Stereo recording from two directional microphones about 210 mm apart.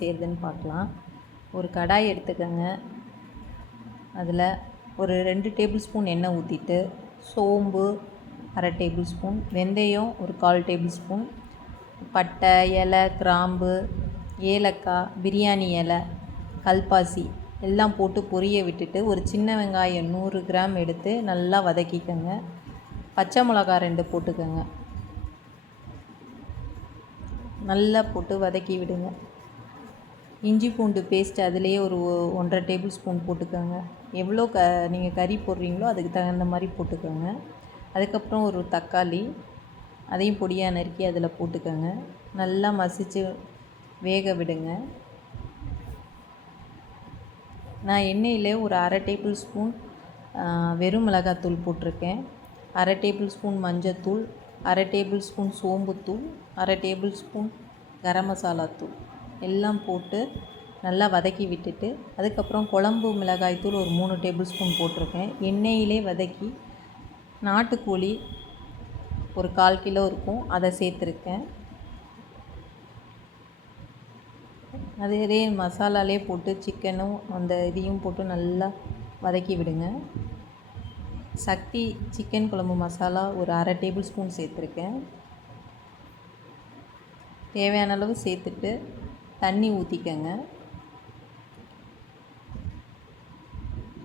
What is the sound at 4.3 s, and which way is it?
A woman's voice, 15° left (ahead or behind).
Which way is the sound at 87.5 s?
15° left (ahead or behind).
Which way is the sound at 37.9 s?
15° left (ahead or behind).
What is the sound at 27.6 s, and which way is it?
A woman's voice, 15° left (ahead or behind).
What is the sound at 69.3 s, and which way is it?
A woman's voice, 15° left (ahead or behind).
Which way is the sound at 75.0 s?
15° left (ahead or behind).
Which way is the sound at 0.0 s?
20° left (ahead or behind).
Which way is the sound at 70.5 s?
15° left (ahead or behind).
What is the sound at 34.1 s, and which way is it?
A woman's voice, 15° left (ahead or behind).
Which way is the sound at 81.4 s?
15° left (ahead or behind).